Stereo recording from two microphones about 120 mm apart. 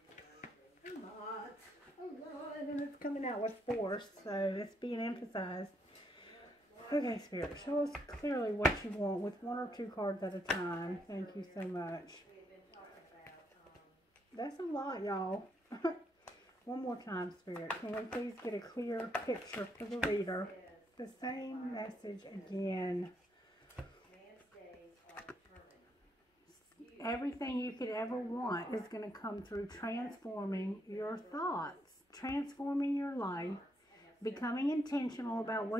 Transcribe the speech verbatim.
A lot. A lot. And it's coming out with force, so it's being emphasized. Okay, Spirit, show us clearly what you want with one or two cards at a time. Thank you so much. That's a lot, y'all. One more time, Spirit. Can we please get a clear picture for the reader? The same message again. Everything you could ever want is going to come through transforming your thoughts, transforming your life, becoming intentional about what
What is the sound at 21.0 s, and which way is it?
Speech, 35° left (ahead or behind).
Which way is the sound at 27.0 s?
30° left (ahead or behind).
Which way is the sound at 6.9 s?
35° left (ahead or behind).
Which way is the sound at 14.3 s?
35° left (ahead or behind).